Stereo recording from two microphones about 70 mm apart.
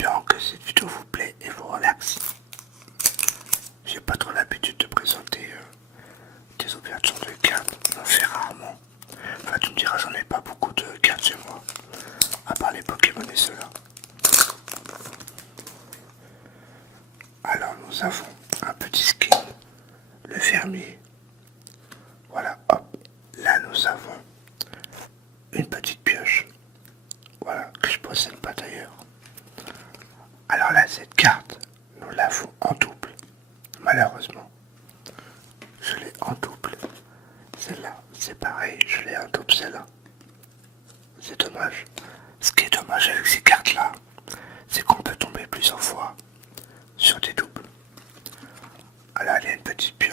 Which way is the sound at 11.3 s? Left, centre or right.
Left.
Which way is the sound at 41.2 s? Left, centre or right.
Centre.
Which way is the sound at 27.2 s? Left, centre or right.
Right.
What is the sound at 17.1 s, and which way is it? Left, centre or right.
Whispering, right.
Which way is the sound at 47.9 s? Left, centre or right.
Right.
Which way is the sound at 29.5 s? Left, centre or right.
Right.